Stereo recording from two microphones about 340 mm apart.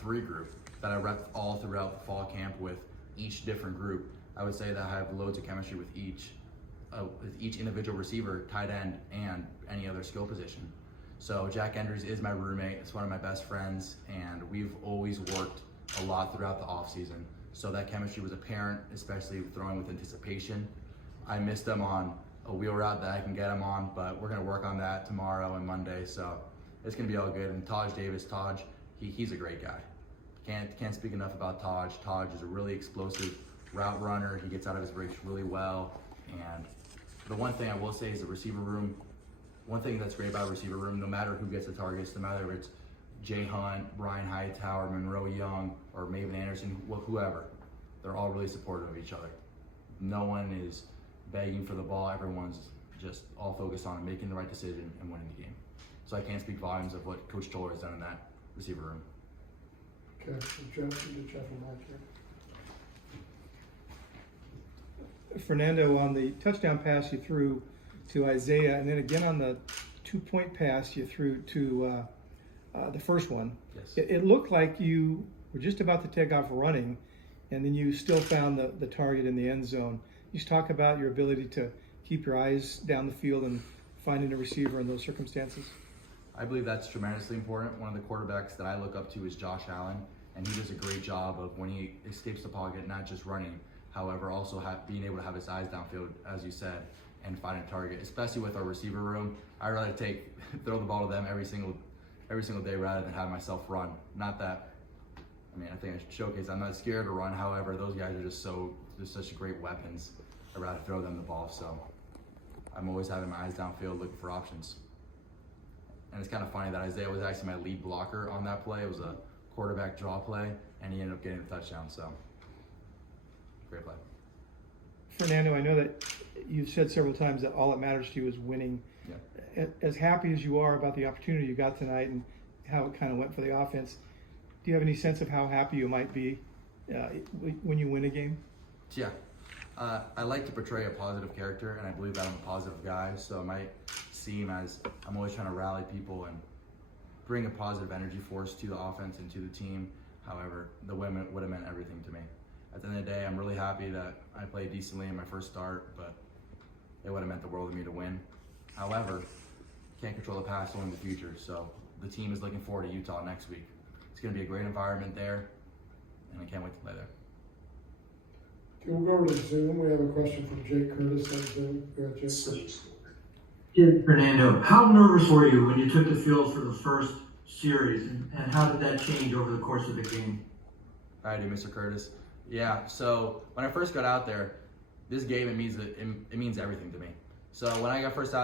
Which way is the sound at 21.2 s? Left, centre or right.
Centre.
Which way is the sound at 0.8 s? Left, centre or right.
Centre.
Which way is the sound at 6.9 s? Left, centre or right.
Centre.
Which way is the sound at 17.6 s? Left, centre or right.
Centre.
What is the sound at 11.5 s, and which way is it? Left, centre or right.
Speech, centre.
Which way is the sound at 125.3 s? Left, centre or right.
Right.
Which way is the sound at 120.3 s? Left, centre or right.
Centre.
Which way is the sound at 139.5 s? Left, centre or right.
Centre.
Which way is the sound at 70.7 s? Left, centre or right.
Right.